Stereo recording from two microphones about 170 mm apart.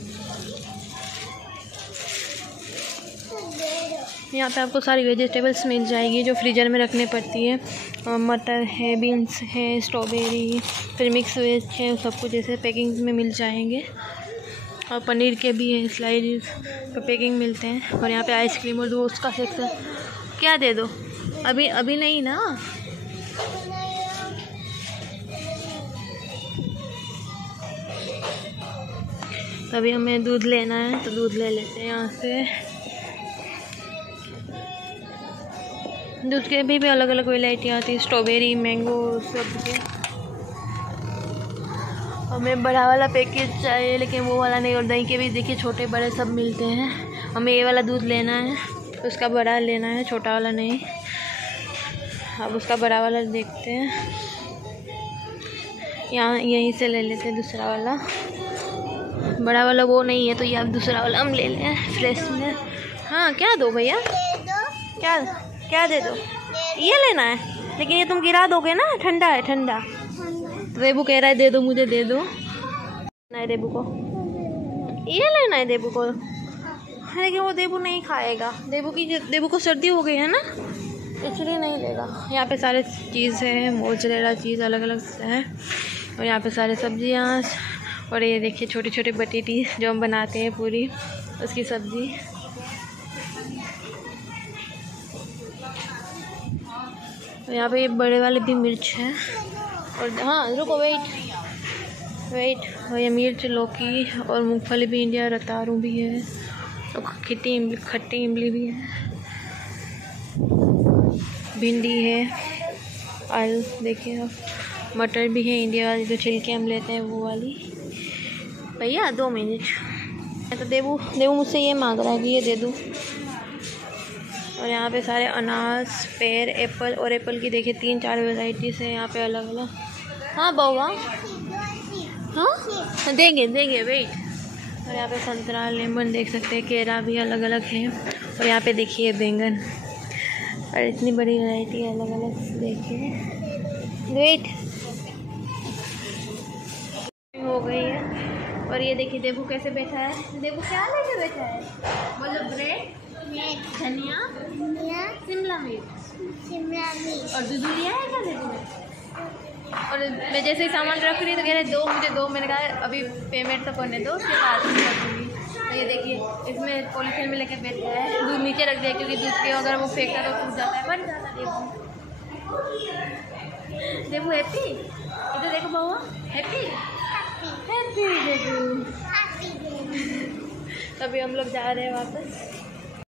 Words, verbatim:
यहाँ पे आपको सारी वेजिटेबल्स मिल जाएगी जो फ्रीजर में रखने पड़ती है। मटर है, बीन्स है, स्ट्रॉबेरी, फिर मिक्स वेज है, सब कुछ ऐसे पैकिंग में मिल जाएंगे। और पनीर के भी है, स्लाइस तो पैकिंग मिलते हैं। और यहाँ पे आइसक्रीम और दोस्त का सेक्शन। क्या दे दो? अभी अभी नहीं ना। अभी हमें दूध लेना है तो दूध ले लेते हैं यहाँ से। दूध के भी, भी अलग अलग वैरायटी आती है, स्ट्रॉबेरी, मैंगो, सब के। हमें बड़ा वाला पैकेज चाहिए लेकिन वो वाला नहीं। और दही के भी देखिए छोटे बड़े सब मिलते हैं। हमें ये वाला दूध लेना है, उसका बड़ा लेना है, छोटा वाला नहीं। अब उसका बड़ा वाला देखते हैं, यहाँ यहीं से ले लेते हैं दूसरा वाला। बड़ा वाला वो नहीं है तो ये अब दूसरा वाला हम ले लें फ्रेश में। हाँ क्या दो भैया? क्या क्या दे दो? ये लेना है लेकिन ये तुम गिरा दोगे ना, ठंडा है ठंडा। रेबू कह रहा है दे दो मुझे, दे दो। लेना है देबू को, ये लेना है देबू को, लेकिन वो देबू नहीं खाएगा। देबू की देबू को सर्दी हो गई है ना, इसलिए नहीं लेगा। यहाँ पे सारे चीज़ है, मोज़रेला चीज़ अलग अलग है। और यहाँ पे सारे सब्जियाँ। और ये देखिए छोटी छोटी बटेटी जो हम बनाते हैं पूरी, उसकी सब्ज़ी। और यहाँ पे ये बड़े वाले भी मिर्च हैं। और हाँ रुको, वेट वेट और ये मिर्च, लौकी और मूंगफली भी इंडिया, रतारू भी है, और खट्टी इमली खट्टी इमली भी है, भिंडी है, आलू देखिए, मटर भी है इंडिया वाली जो छिलके हम लेते हैं वो वाली। भैया दो मिनट। तो देबू देबू मुझसे ये मांग रहा है कि ये दे दूँ। और यहाँ पे सारे अनाज, पेर, एप्पल। और एप्पल की देखिए तीन चार वेराइटीज़ हैं यहाँ पे अलग अलग। हाँ बउआ, हाँ देंगे देंगे वेट। और यहाँ पे संतरा, लेमन देख सकते हैं, केरा भी अलग अलग है। और यहाँ पे देखिए बैंगन, और इतनी बड़ी वैरायटी है अलग अलग, देखिए वेट हो गई है। और ये देखिए देबू कैसे बैठा है। देबू क्या लेके बैठा है? बोलो ब्रेड, धनिया, शिमला मिर्च, शिमला मिर्च। और दूध लिया है क्या देबू ने? और मैं जैसे ही सामान रख रही तो कह रहे दो मुझे दो। मैंने कहा अभी पेमेंट तो करने दो, उसके बाद कर दूँगी। तो ये देखिए इसमें पॉलीथीन में लेकर बैठ गया है। दूध नीचे रख दिया क्योंकि दूध के अगर वो फेंकता तो टूट जाता है, बन जाता है। देबू देबू हैप्पी? इधर देखो बउआ, हैप्पी हैप्पी देबू। तभी हम लोग जा रहे हैं वापस।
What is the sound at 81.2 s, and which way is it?
A woman's voice, 15° right (ahead or behind).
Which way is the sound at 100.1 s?
25° right (ahead or behind).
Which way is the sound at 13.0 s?
10° left (ahead or behind).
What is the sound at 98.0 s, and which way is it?
Speech, 15° left (ahead or behind).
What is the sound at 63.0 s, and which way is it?
A woman's voice, 20° right (ahead or behind).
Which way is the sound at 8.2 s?
10° right (ahead or behind).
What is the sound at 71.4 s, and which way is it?
Speech, 35° right (ahead or behind).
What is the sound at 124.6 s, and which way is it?
A woman's voice, 15° right (ahead or behind).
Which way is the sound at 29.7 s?
15° left (ahead or behind).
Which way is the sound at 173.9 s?
10° left (ahead or behind).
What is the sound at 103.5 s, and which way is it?
Speech, 10° left (ahead or behind).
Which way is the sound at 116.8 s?
25° right (ahead or behind).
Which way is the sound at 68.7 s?
10° right (ahead or behind).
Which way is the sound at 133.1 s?
55° right (ahead or behind).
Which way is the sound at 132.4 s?
45° right (ahead or behind).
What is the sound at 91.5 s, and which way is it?
A woman's voice, 20° right (ahead or behind).